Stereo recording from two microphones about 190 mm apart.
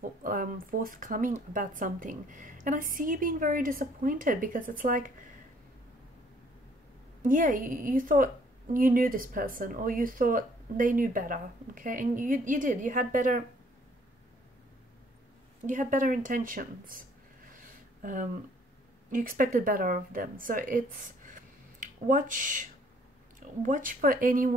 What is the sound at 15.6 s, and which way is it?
Speech, 45° right (ahead or behind).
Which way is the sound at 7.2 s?
45° right (ahead or behind).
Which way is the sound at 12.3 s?
45° right (ahead or behind).